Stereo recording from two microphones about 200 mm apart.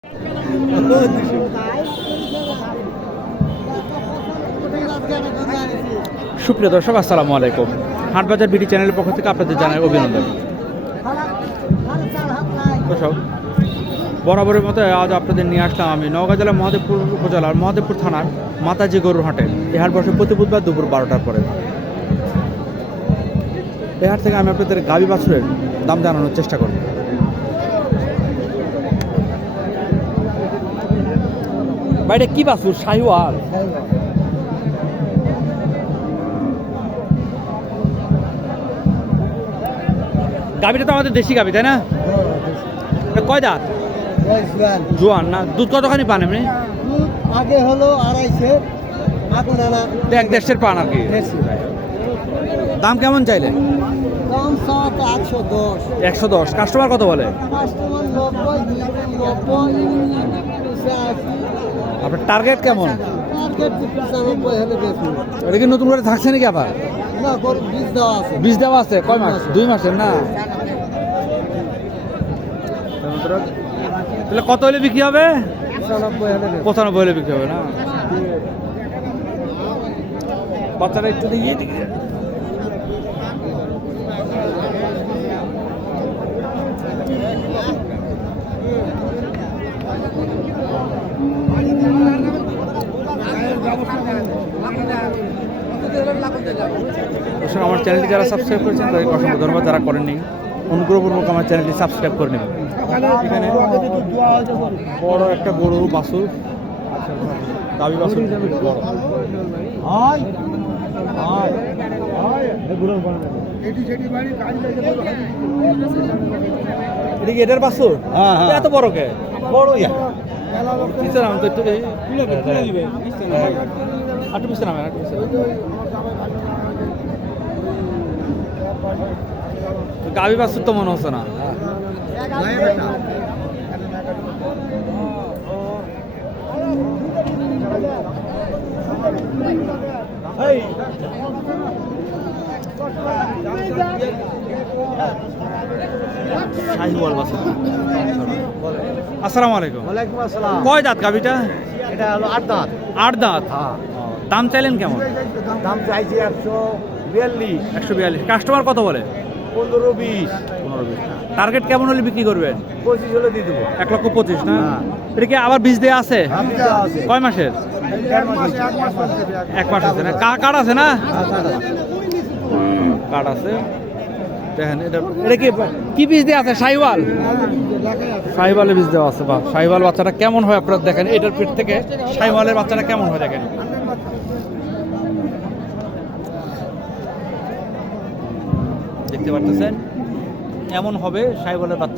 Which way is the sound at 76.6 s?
5° right (ahead or behind).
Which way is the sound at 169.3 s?
5° right (ahead or behind).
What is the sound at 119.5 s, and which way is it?
A man's voice, 35° right (ahead or behind).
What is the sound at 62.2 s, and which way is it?
Speech, 10° left (ahead or behind).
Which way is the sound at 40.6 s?
10° right (ahead or behind).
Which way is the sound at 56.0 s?
15° left (ahead or behind).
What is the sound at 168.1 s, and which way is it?
Speech, 15° right (ahead or behind).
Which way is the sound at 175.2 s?
10° right (ahead or behind).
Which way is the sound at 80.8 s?
10° right (ahead or behind).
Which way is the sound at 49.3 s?
35° left (ahead or behind).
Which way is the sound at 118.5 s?
10° right (ahead or behind).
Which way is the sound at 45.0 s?
Centre (ahead or behind).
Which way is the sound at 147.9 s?
15° left (ahead or behind).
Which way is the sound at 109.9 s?
15° right (ahead or behind).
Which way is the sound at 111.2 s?
25° right (ahead or behind).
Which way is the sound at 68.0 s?
25° left (ahead or behind).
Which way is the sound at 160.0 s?
5° right (ahead or behind).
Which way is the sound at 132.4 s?
60° right (ahead or behind).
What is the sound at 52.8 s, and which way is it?
A man's voice, 15° left (ahead or behind).